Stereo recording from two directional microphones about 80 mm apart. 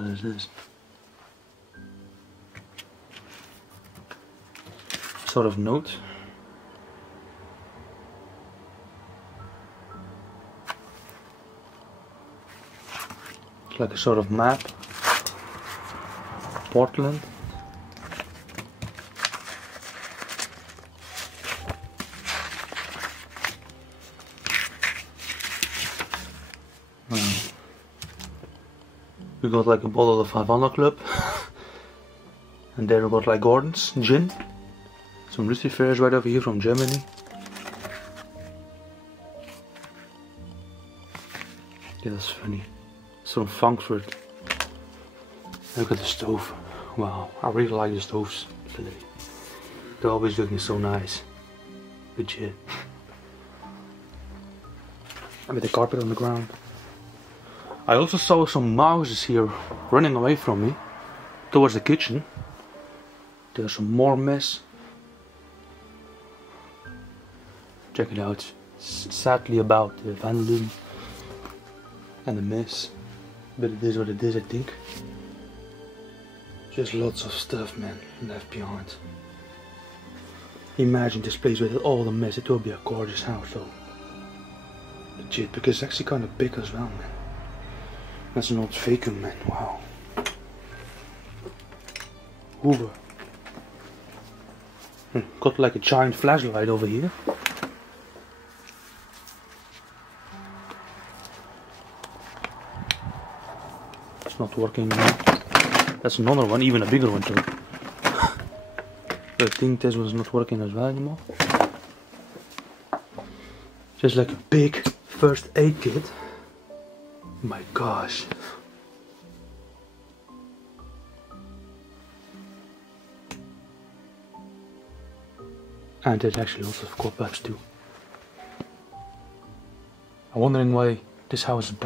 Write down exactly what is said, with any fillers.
What is this? Sort of note. It's like a sort of map. Portland. We got like a bottle of Havana Club, and there we got like Gordon's gin, some lucifers right over here from Germany. Yeah, that's funny. Some Frankfurt. Look at the stove. Wow, I really like the stoves. They're always looking so nice. Legit. And with the carpet on the ground. I also saw some mouses here running away from me towards the kitchen. There's some more mess. Check it out. It's sadly about the vandalism and the mess, but it is what it is, I think. Just lots of stuff, man, left behind. Imagine this place with all the mess. It will be a gorgeous house though. Legit, because it's actually kind of big as well, man. That's an old vacuum, man. Wow. Hoover. Hmm. Got like a giant flashlight over here. It's not working now. That's another one, even a bigger one too. I think this was not working as well anymore. Just like a big first aid kit. My gosh. And there's actually lots of cobwebs too. I'm wondering why this house is bad.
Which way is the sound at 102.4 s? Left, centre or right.
Centre.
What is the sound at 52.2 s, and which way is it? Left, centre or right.
Speech, centre.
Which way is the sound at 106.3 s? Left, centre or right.
Right.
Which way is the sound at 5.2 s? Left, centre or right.
Right.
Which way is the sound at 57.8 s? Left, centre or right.
Right.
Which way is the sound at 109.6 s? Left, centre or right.
Right.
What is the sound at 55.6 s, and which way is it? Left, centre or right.
Speech, centre.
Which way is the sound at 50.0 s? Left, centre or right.
Centre.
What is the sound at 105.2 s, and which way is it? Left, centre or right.
Typewriter, centre.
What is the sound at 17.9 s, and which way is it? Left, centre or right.
Power windows, centre.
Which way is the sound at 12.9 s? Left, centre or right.
Centre.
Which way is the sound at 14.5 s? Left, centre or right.
Centre.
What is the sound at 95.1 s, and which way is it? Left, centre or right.
Speech, right.